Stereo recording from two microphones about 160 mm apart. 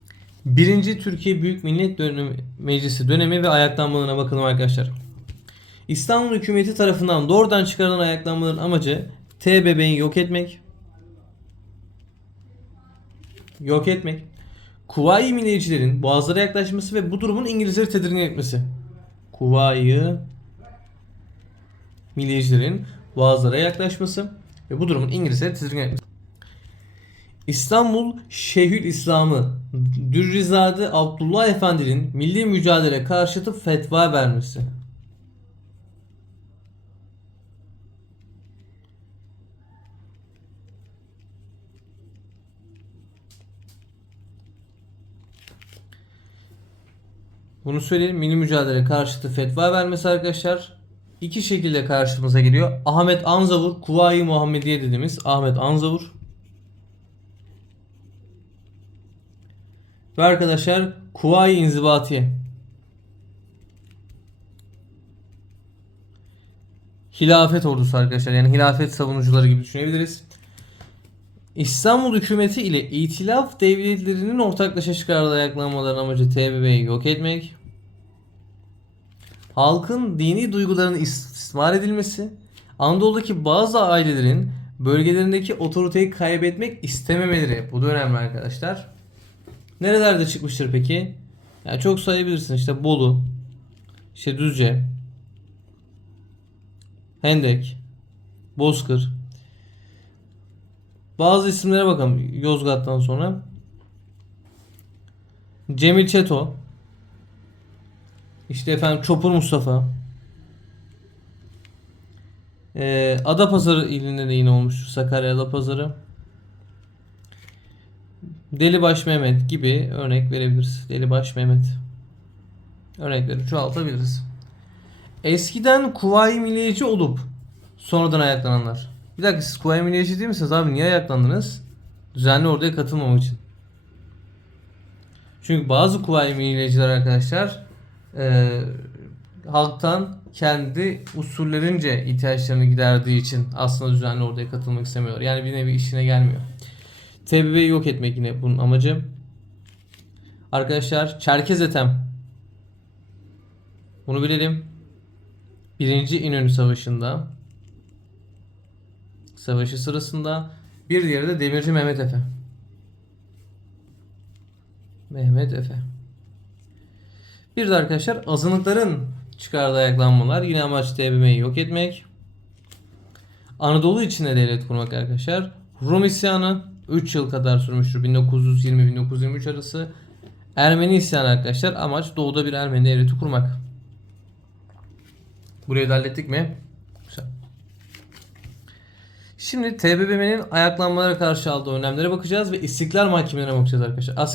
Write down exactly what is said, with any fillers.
Birinci Türkiye Büyük Millet dönemi, Meclisi dönemi ve ayaklanmalarına bakalım arkadaşlar. İstanbul hükümeti tarafından doğrudan çıkarılan ayaklanmaların amacı T B B'yi yok etmek. Yok etmek. Kuvayi milliyetçilerin boğazlara yaklaşması ve bu durumun İngilizleri tedirgin etmesi. Kuvayi milliyetçilerin boğazlara yaklaşması ve bu durumun İngilizleri tedirgin etmesi. İstanbul Şeyhülislam'ı Dürrizade Abdullah Efendi'nin milli mücadele karşıtı fetva vermesi. Bunu söyleyelim. Milli mücadele karşıtı fetva vermesi arkadaşlar iki şekilde karşımıza geliyor. Ahmet Anzavur, Kuvayi Muhammediye dediğimiz Ahmet Anzavur. Ve arkadaşlar Kuvayi İnzibatiye. Hilafet ordusu arkadaşlar. Yani hilafet savunucuları gibi düşünebiliriz. İstanbul hükümeti ile İtilaf devletlerinin ortaklaşa çıkardığı ayaklanmaların amacı T B B'yi yok etmek. Halkın dini duygularının istismar edilmesi. Anadolu'daki bazı ailelerin bölgelerindeki otoriteyi kaybetmek istememeleri. Bu da önemli arkadaşlar. Nerelerde çıkmıştır peki? Yani çok sayabilirsin. İşte Bolu, işte Düzce, Hendek, Bozkır. Bazı isimlere bakalım Yozgat'tan sonra. Cemil Çeto. İşte efendim Çopur Mustafa. Ee, Adapazarı ilinde de yine olmuş. Sakarya Adapazarı. Delibaş Mehmet gibi örnek verebiliriz. Delibaş Mehmet. Örnekleri çoğaltabiliriz. Eskiden Kuvayi Milliyetçi olup sonradan ayaklananlar. Bir dakika, siz Kuvayi Milliyetçi değil misiniz abi? Niye ayaklandınız? Düzenli orduya katılmamak için. Çünkü bazı Kuvayi Milliyetçiler arkadaşlar e, halktan kendi usullerince ihtiyaçlarını giderdiği için aslında düzenli orduya katılmak istemiyorlar. Yani bir nevi işine gelmiyor. T B B'yi yok etmek yine bunun amacı. Arkadaşlar Çerkez Ethem. Bunu bilelim. Birinci İnönü Savaşı'nda Savaşı sırasında, bir diğeri de Demirci Mehmet Efe. Mehmet Efe. Bir de arkadaşlar azınlıkların çıkardığı ayaklanmalar. Yine amaç T B B'yi yok etmek. Anadolu içinde devlet kurmak arkadaşlar. Rum isyanı üç yıl kadar sürmüştür. bin dokuz yüz yirmi bin dokuz yüz yirmi üç arası. Ermeni isyanı arkadaşlar. Amaç doğuda bir Ermeni devleti kurmak. Burayı da hallettik mi? Güzel. Şimdi T B B M'nin ayaklanmalara karşı aldığı önlemlere bakacağız ve İstiklal Mahkemelerine bakacağız arkadaşlar.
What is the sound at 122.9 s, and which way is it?
Speech, 40° left (ahead or behind).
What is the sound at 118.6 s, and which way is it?
Speech, 40° left (ahead or behind).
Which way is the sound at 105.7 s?
40° left (ahead or behind).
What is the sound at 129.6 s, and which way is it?
Speech, 20° left (ahead or behind).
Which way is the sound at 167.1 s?
30° left (ahead or behind).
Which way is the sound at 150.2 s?
35° left (ahead or behind).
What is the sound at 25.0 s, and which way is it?
Speech, 30° left (ahead or behind).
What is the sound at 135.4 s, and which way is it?
Speech, 45° left (ahead or behind).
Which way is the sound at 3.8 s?
45° left (ahead or behind).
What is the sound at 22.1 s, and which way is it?
Speech, 45° left (ahead or behind).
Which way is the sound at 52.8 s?
35° left (ahead or behind).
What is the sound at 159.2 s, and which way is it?
Speech, 30° left (ahead or behind).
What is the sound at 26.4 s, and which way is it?
Biting, 35° left (ahead or behind).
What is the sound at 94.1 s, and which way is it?
Speech, 40° left (ahead or behind).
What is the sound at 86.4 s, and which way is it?
Speech, 45° left (ahead or behind).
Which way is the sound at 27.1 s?
45° left (ahead or behind).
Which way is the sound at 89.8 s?
35° left (ahead or behind).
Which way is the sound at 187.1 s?
30° left (ahead or behind).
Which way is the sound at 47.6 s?
35° left (ahead or behind).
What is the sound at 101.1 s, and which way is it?
Speech, 45° left (ahead or behind).